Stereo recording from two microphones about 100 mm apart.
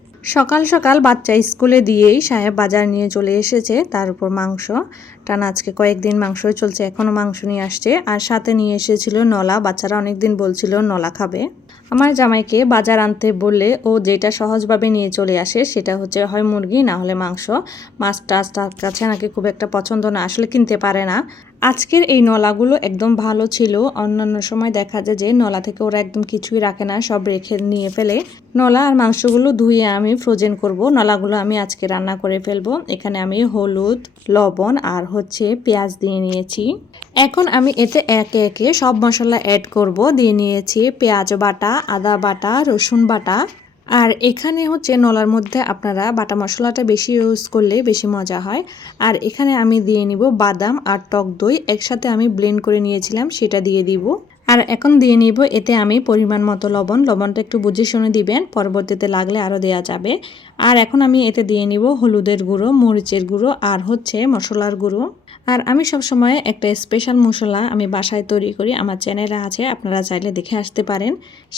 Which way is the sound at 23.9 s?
35° left (ahead or behind).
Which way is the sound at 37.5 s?
40° left (ahead or behind).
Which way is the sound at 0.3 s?
20° left (ahead or behind).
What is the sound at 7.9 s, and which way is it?
Speech, 35° left (ahead or behind).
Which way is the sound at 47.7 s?
35° left (ahead or behind).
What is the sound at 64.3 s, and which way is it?
Speech, 45° left (ahead or behind).